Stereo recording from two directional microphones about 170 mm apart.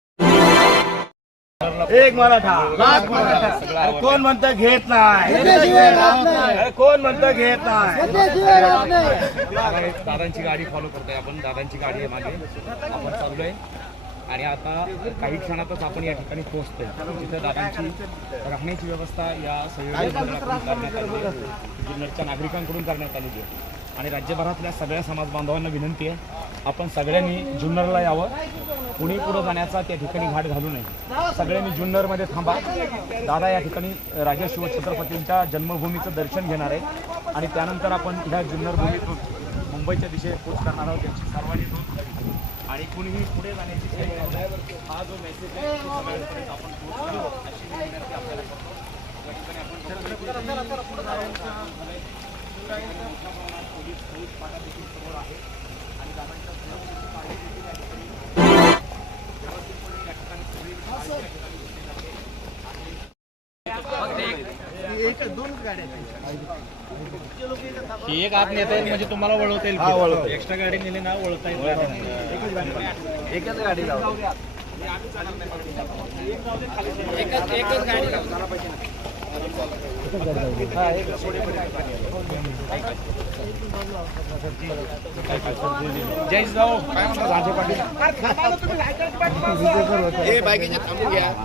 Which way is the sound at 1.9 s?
20° right (ahead or behind).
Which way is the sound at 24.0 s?
40° right (ahead or behind).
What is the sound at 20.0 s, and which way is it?
Speech, 5° right (ahead or behind).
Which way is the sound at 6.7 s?
20° right (ahead or behind).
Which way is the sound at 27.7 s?
30° right (ahead or behind).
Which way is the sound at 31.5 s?
20° right (ahead or behind).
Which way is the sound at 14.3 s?
80° right.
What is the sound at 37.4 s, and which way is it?
Speech, 20° right (ahead or behind).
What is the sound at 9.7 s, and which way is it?
A man's voice, 60° right (ahead or behind).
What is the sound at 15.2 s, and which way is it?
A man's voice, 65° right (ahead or behind).